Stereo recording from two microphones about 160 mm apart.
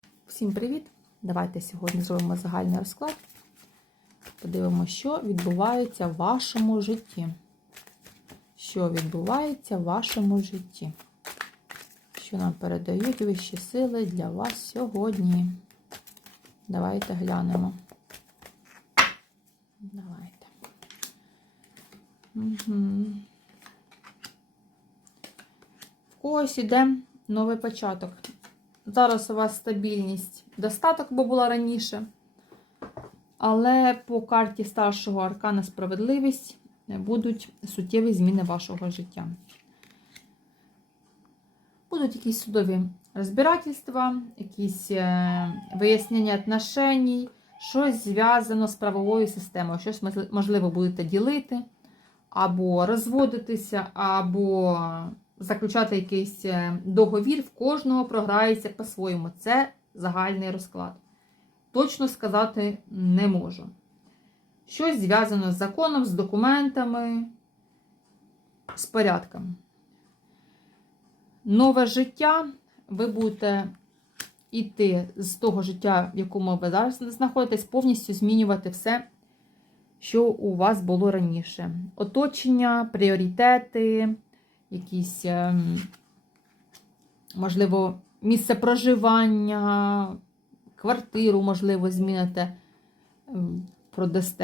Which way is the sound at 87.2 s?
35° left (ahead or behind).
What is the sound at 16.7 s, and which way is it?
Speech, 25° left (ahead or behind).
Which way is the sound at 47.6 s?
25° left (ahead or behind).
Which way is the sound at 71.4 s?
25° left (ahead or behind).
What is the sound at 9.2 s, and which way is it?
Speech, 25° left (ahead or behind).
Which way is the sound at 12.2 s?
25° left (ahead or behind).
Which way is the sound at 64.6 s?
20° left (ahead or behind).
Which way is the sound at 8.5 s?
30° left (ahead or behind).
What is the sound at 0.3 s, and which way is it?
Speech, 20° left (ahead or behind).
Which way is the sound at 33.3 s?
35° left (ahead or behind).